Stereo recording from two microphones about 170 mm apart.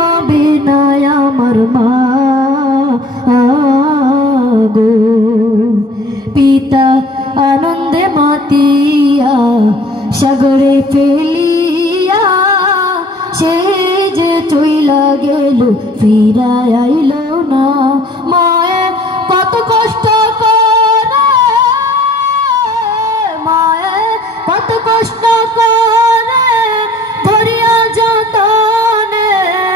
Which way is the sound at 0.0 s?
25° right (ahead or behind).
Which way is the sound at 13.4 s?
30° right (ahead or behind).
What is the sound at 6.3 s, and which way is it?
Music, 25° right (ahead or behind).